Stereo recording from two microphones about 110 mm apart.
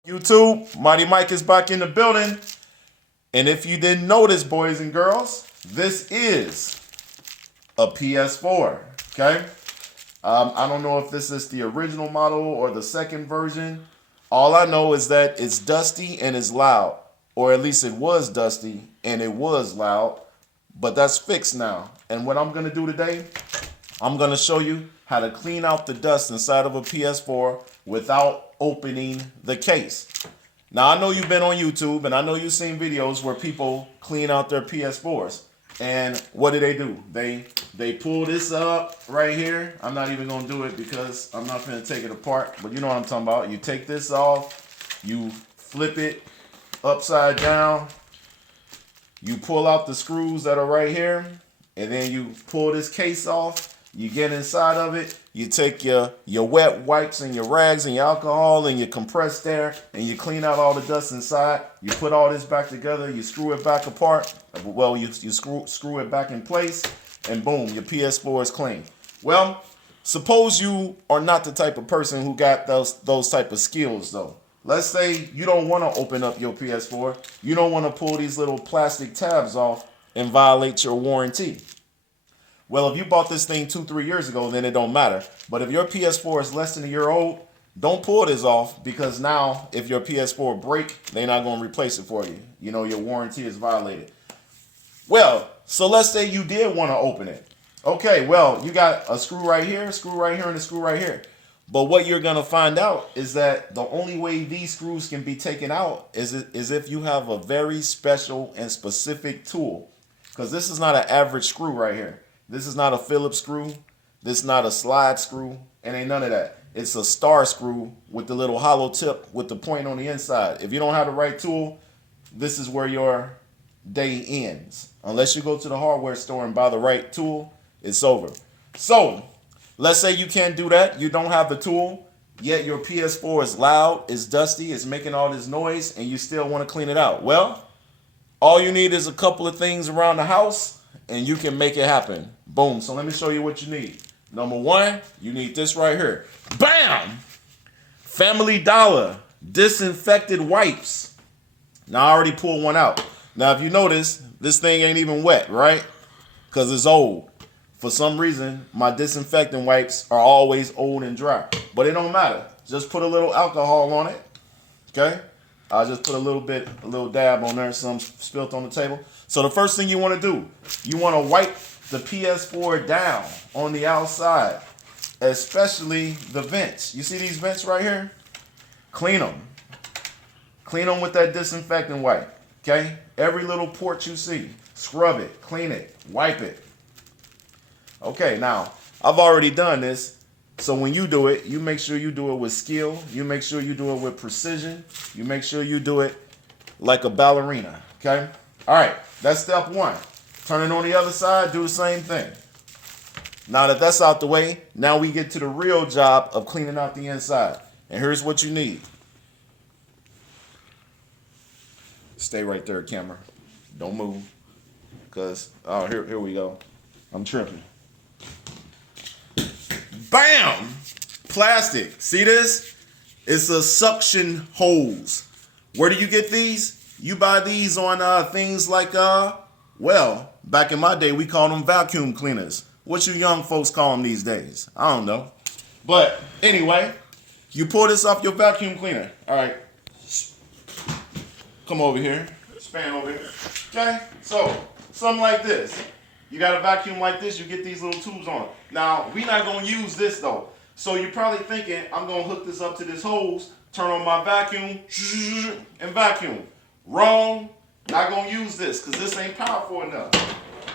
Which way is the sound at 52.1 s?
30° left (ahead or behind).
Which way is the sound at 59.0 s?
25° left (ahead or behind).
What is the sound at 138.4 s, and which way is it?
Speech, 40° left (ahead or behind).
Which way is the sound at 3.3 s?
40° left (ahead or behind).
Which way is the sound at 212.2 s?
50° left (ahead or behind).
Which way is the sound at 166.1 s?
30° left (ahead or behind).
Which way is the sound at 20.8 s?
40° left (ahead or behind).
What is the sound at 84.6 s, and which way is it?
Speech, 45° left (ahead or behind).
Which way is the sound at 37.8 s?
15° left (ahead or behind).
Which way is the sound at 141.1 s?
40° left (ahead or behind).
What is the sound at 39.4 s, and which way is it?
Speech, 5° left (ahead or behind).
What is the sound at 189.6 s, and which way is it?
A man's voice, 30° left (ahead or behind).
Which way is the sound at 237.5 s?
45° left (ahead or behind).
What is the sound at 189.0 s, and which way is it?
Speech, 35° left (ahead or behind).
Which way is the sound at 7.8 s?
35° left (ahead or behind).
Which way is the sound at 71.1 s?
35° left (ahead or behind).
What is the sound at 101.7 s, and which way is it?
A man's voice, 45° left (ahead or behind).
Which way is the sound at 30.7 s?
40° left (ahead or behind).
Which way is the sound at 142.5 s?
35° left (ahead or behind).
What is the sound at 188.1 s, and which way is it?
Speech, 25° left (ahead or behind).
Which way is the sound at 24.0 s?
40° left (ahead or behind).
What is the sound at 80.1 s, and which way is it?
Speech, 45° left (ahead or behind).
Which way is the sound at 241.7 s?
60° left (ahead or behind).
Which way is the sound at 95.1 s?
40° left (ahead or behind).